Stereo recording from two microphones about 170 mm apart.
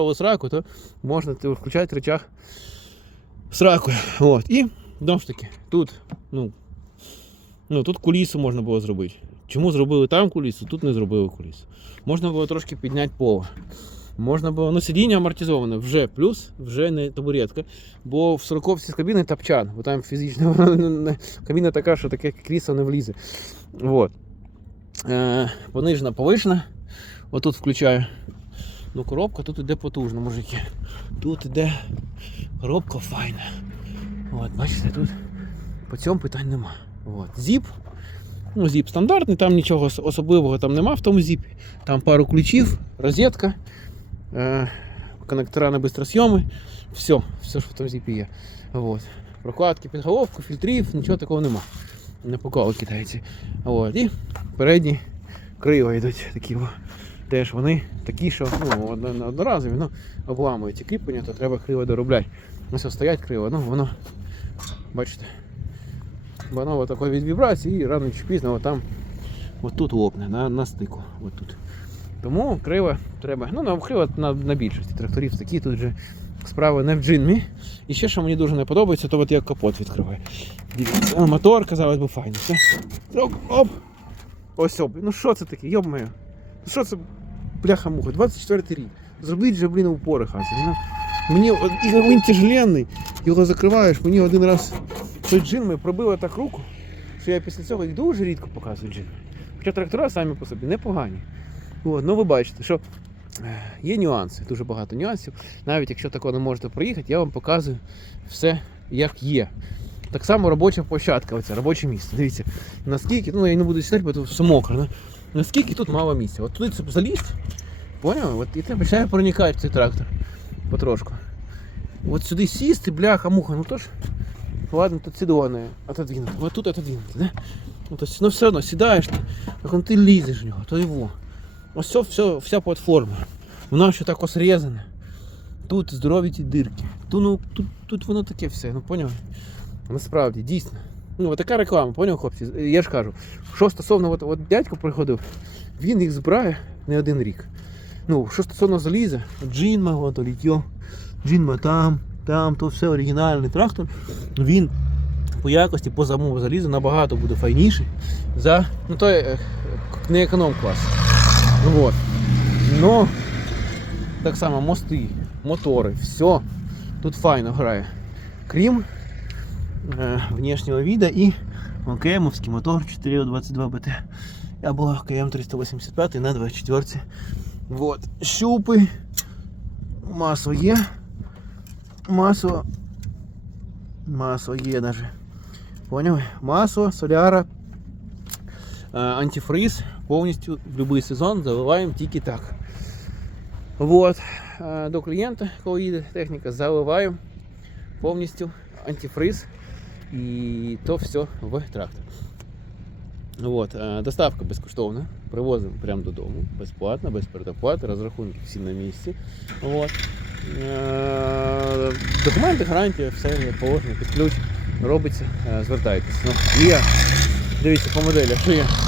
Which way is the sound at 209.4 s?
90° right.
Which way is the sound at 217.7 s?
90° right.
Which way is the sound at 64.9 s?
25° right (ahead or behind).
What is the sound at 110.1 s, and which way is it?
Speech, 20° right (ahead or behind).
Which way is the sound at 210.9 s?
15° right (ahead or behind).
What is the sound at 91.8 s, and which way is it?
Speech, 50° right (ahead or behind).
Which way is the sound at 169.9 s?
20° right (ahead or behind).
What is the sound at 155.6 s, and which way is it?
Speech, 90° right.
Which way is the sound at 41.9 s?
90° right.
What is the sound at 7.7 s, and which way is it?
Speech, 55° right (ahead or behind).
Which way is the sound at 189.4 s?
15° right (ahead or behind).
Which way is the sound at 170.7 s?
25° right (ahead or behind).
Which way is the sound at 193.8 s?
15° right (ahead or behind).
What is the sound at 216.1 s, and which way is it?
Speech, 90° right.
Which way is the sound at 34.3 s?
40° right (ahead or behind).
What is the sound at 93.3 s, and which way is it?
Speech, 70° right (ahead or behind).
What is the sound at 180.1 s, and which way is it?
Speech, 25° right (ahead or behind).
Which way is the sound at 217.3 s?
90° right.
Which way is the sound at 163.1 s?
90° left.